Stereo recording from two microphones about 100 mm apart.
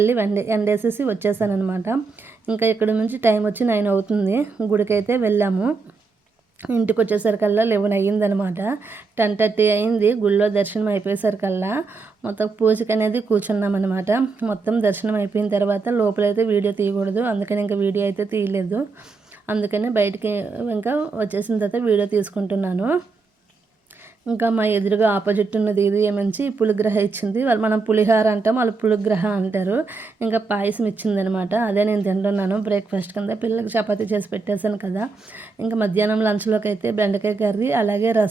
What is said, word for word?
వెళ్ళి వెండే ఎండేసేసి వచ్చేసాను అనమాట. ఇంకా ఇక్కడ నుంచి టైం వచ్చి నైన్ అవుతుంది. గుడికైతే వెళ్ళాము. ఇంటికి వచ్చేసరికల్లా లెవెన్ అయ్యిందనమాట. టెన్ థర్టీ అయింది. గుళ్ళో దర్శనం అయిపోయేసరికల్లా మొత్తం పూజకి అనేది కూర్చున్నామన్నమాట. మొత్తం దర్శనం అయిపోయిన తర్వాత లోపలైతే వీడియో తీయకూడదు, అందుకని ఇంకా వీడియో అయితే తీయలేదు. అందుకని బయటికి ఇంకా వచ్చేసిన తర్వాత వీడియో తీసుకుంటున్నాను. ఇంకా మా ఎదురుగా ఆపోజిట్ ఉన్నది ఇది ఏమంచి పులిగ్రహ ఇచ్చింది. వాళ్ళు మనం పులిహార అంటాం, వాళ్ళు పులిగ్రహ అంటారు. ఇంకా పాయసం ఇచ్చిందనమాట. అదే నేను తింటున్నాను బ్రేక్ఫాస్ట్ కింద. పిల్లలకి చపాతీ చేసి పెట్టేశాను కదా. ఇంకా మధ్యాహ్నం లంచ్లోకి అయితే బెండకాయ కర్రీ అలాగే రసం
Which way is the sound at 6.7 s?
15° right (ahead or behind).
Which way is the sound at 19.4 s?
20° right (ahead or behind).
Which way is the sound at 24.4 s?
20° right (ahead or behind).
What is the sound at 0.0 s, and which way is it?
Speech, 25° right (ahead or behind).